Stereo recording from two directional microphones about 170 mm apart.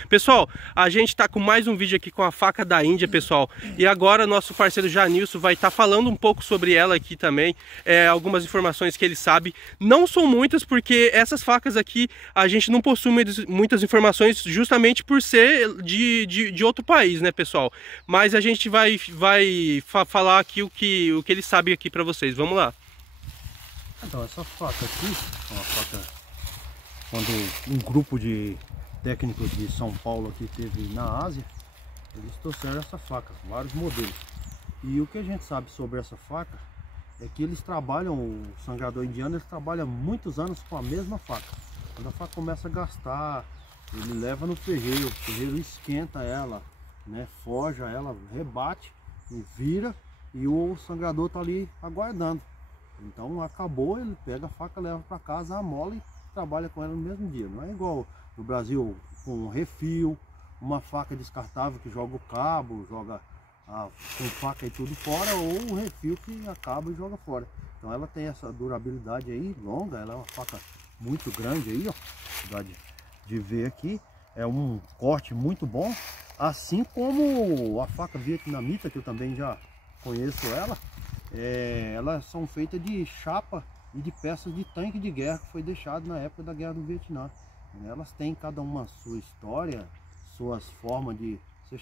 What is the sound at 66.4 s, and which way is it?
Speech, 20° left (ahead or behind).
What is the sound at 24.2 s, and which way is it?
Speech, 20° left (ahead or behind).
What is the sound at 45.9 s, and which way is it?
Speech, 30° left (ahead or behind).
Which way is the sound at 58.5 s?
25° left (ahead or behind).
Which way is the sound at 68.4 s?
30° left (ahead or behind).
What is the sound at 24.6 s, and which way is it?
Speech, centre (ahead or behind).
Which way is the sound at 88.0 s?
10° left (ahead or behind).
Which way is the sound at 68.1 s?
10° left (ahead or behind).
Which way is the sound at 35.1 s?
30° left (ahead or behind).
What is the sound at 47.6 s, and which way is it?
Speech, 25° left (ahead or behind).